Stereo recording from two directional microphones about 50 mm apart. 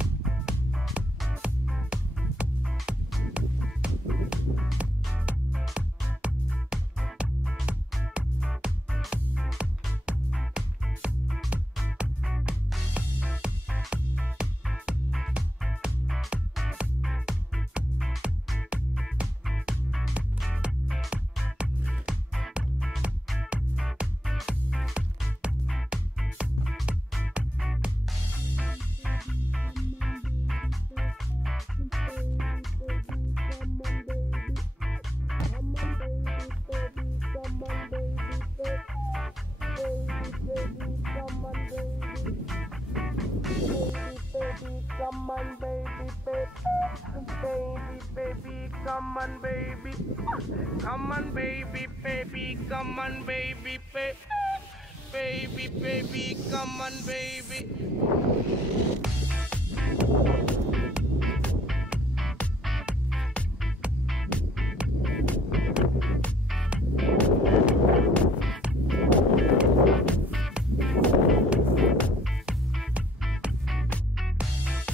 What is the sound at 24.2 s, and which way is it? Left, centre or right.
Music, centre.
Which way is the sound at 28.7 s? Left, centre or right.
Centre.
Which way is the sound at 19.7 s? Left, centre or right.
Right.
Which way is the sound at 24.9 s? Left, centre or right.
Right.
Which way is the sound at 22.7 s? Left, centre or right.
Centre.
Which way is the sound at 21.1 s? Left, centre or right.
Right.